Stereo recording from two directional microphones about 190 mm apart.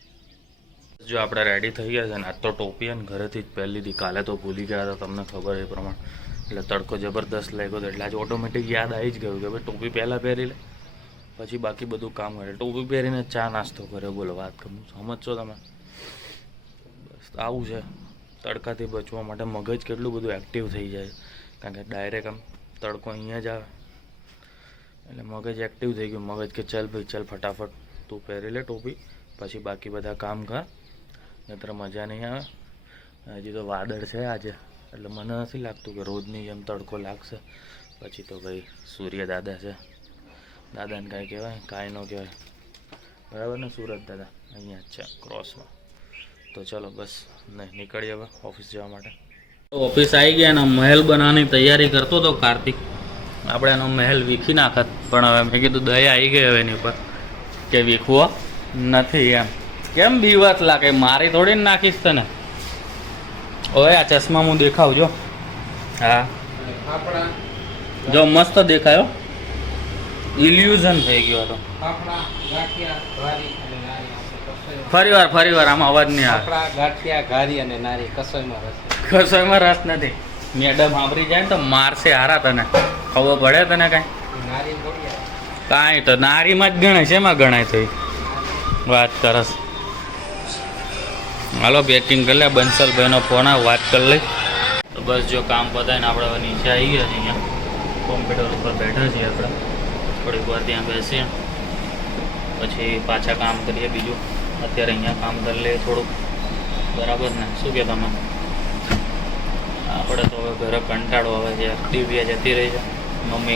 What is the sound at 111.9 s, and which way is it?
A man's voice, centre (ahead or behind).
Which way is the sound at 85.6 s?
15° left (ahead or behind).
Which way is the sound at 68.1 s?
15° left (ahead or behind).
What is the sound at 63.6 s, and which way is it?
A man's voice, 25° left (ahead or behind).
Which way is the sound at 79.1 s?
10° left (ahead or behind).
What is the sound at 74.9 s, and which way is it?
A man's voice, 10° left (ahead or behind).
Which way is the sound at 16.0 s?
15° left (ahead or behind).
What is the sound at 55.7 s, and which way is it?
A man's voice, 5° left (ahead or behind).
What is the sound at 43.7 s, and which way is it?
Speech, 10° left (ahead or behind).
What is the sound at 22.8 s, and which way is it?
Speech, centre (ahead or behind).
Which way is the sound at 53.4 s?
15° left (ahead or behind).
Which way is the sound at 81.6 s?
25° left (ahead or behind).